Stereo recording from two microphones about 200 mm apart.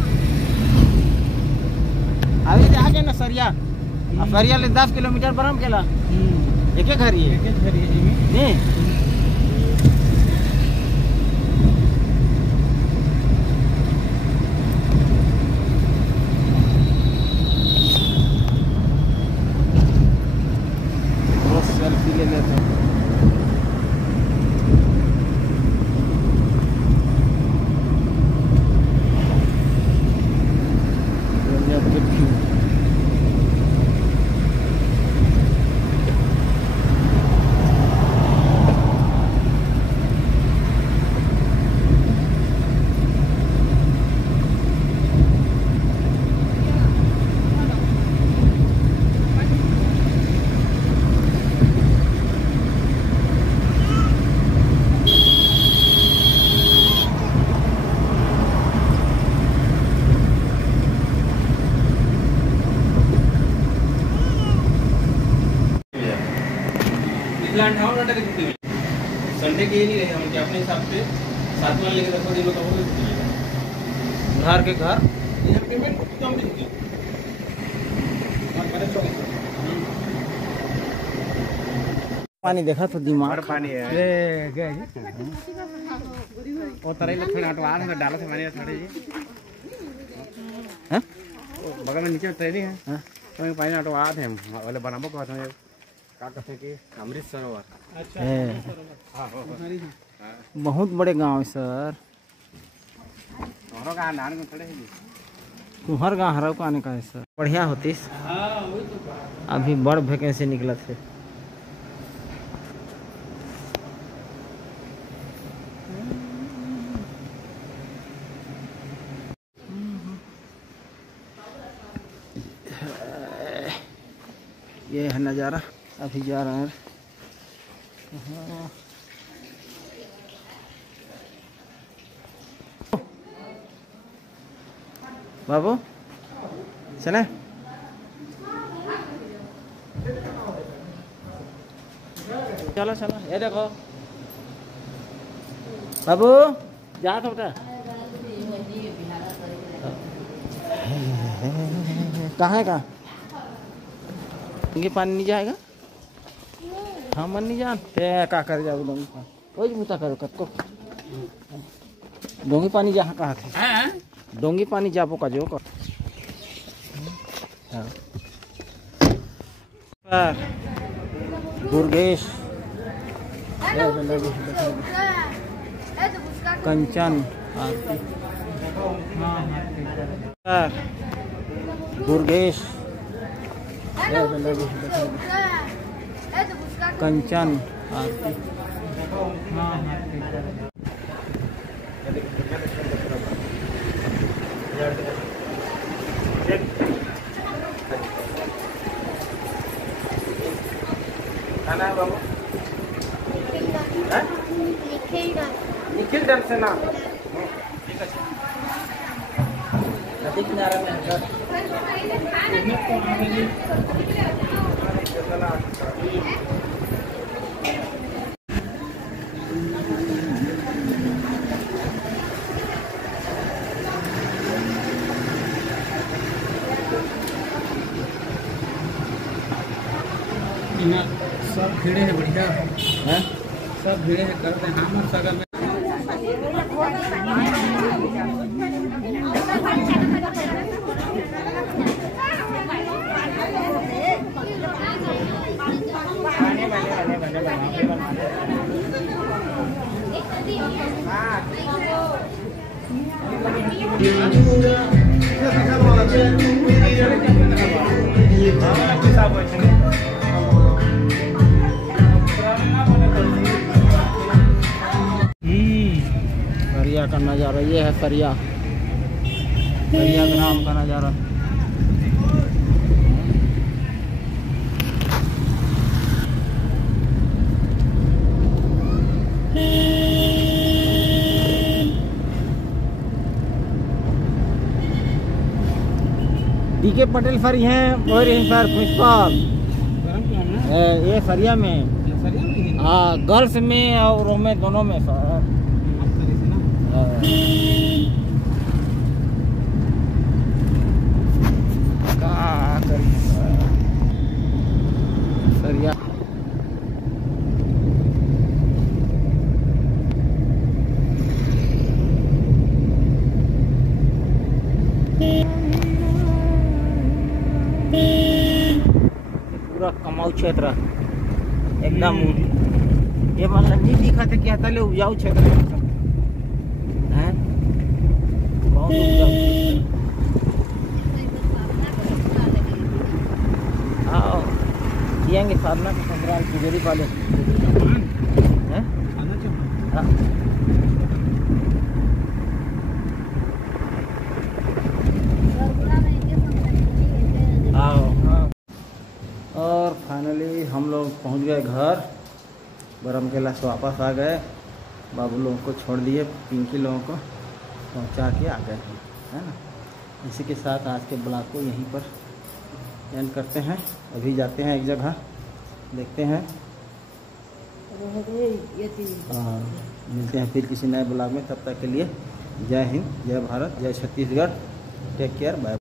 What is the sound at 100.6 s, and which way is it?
Speech, 10° right (ahead or behind).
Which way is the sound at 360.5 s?
10° right (ahead or behind).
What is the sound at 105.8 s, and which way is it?
Speech, 5° right (ahead or behind).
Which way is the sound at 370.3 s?
15° right (ahead or behind).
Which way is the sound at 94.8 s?
5° left (ahead or behind).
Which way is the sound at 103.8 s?
10° right (ahead or behind).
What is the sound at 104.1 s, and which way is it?
Speech, 5° left (ahead or behind).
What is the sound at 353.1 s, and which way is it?
Speech, 15° right (ahead or behind).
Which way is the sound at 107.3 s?
10° right (ahead or behind).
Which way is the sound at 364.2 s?
15° right (ahead or behind).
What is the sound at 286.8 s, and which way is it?
Speech, 20° right (ahead or behind).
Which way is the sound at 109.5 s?
5° right (ahead or behind).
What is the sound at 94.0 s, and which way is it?
Speech, 30° left (ahead or behind).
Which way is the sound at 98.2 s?
10° right (ahead or behind).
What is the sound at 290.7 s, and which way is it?
Speech, 25° right (ahead or behind).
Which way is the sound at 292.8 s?
25° right (ahead or behind).